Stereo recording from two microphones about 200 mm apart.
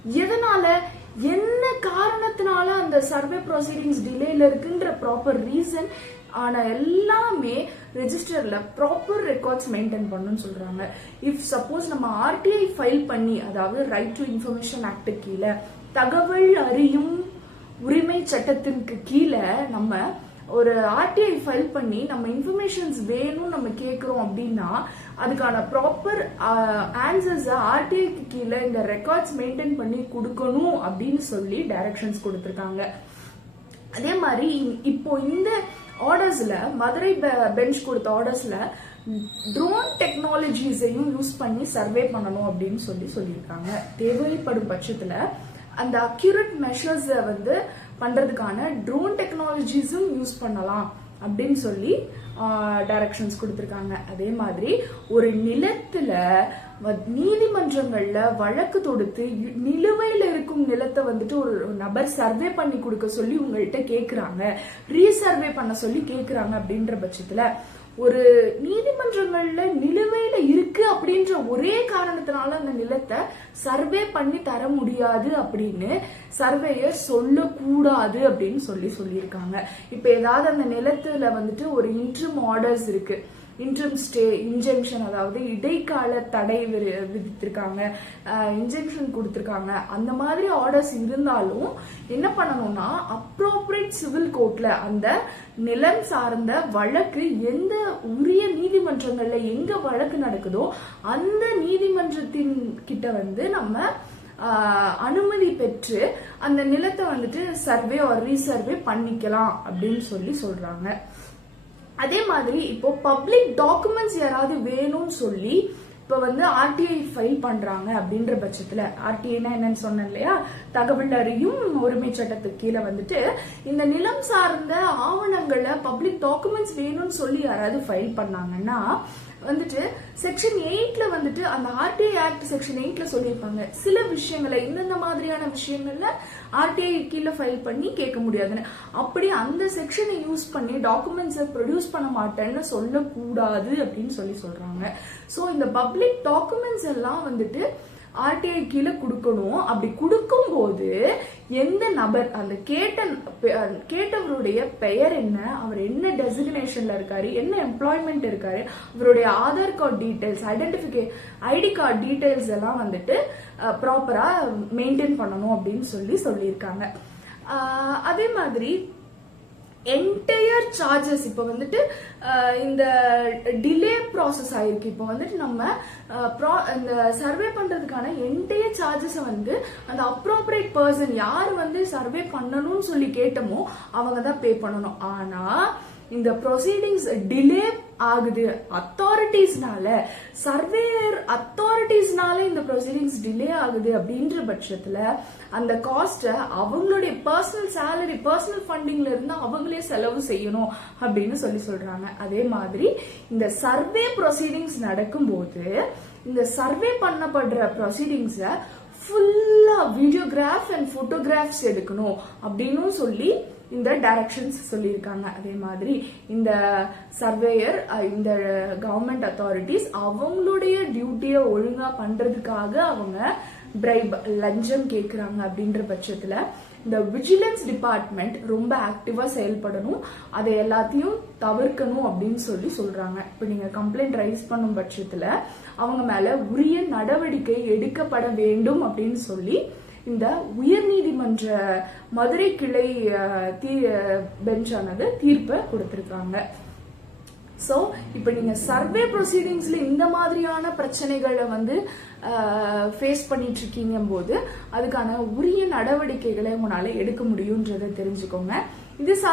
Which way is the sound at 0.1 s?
10° left (ahead or behind).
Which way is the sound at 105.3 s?
10° left (ahead or behind).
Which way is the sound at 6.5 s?
10° left (ahead or behind).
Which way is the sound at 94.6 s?
10° left (ahead or behind).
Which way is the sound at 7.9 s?
10° left (ahead or behind).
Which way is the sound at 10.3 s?
10° left (ahead or behind).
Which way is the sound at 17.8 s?
10° left (ahead or behind).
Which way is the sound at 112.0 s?
10° left (ahead or behind).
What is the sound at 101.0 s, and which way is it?
A woman's voice, 10° left (ahead or behind).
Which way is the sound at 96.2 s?
10° left (ahead or behind).